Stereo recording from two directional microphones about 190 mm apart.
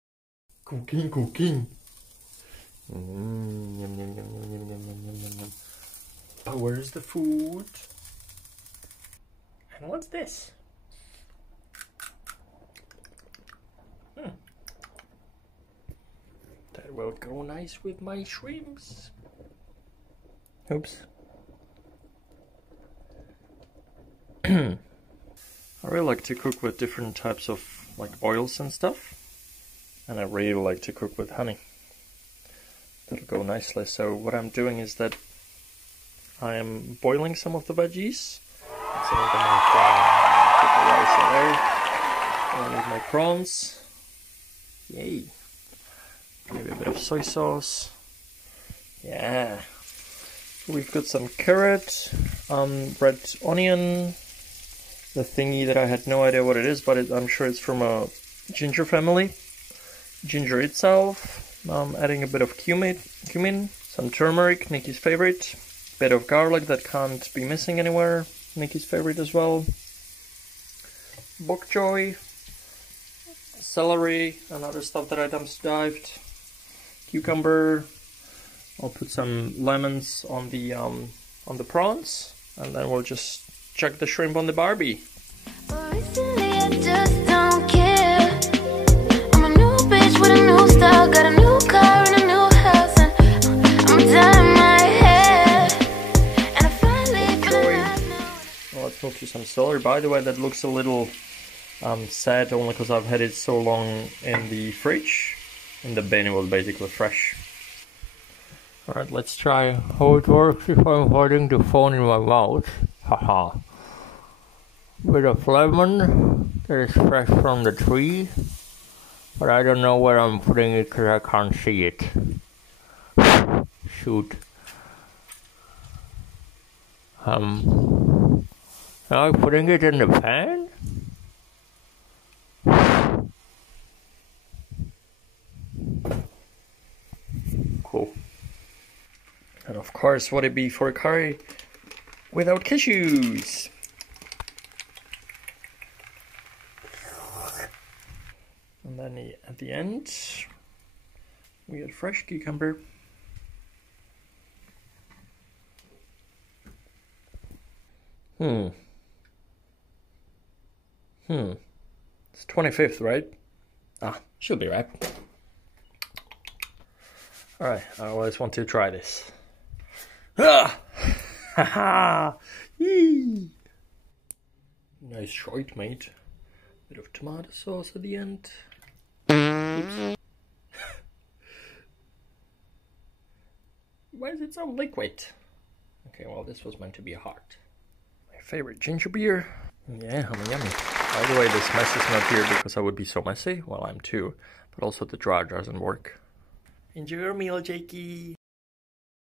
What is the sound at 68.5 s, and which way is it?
Speech, 15° left (ahead or behind).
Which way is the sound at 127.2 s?
35° left (ahead or behind).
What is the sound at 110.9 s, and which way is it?
Speech, 35° left (ahead or behind).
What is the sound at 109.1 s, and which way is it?
Speech, 35° left (ahead or behind).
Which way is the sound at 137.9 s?
15° left (ahead or behind).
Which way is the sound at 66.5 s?
10° left (ahead or behind).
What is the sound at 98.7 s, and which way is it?
Speech, centre (ahead or behind).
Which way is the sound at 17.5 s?
Centre (ahead or behind).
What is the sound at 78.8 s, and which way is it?
Speech, 15° left (ahead or behind).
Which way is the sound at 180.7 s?
10° left (ahead or behind).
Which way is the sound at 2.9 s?
25° right (ahead or behind).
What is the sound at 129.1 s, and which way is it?
Speech, 35° left (ahead or behind).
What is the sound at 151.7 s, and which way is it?
Speech, 5° left (ahead or behind).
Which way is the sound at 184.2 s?
15° left (ahead or behind).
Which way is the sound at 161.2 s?
15° left (ahead or behind).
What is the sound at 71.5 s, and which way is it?
Speech, 10° left (ahead or behind).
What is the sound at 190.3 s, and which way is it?
Speech, centre (ahead or behind).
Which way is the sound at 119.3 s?
35° left (ahead or behind).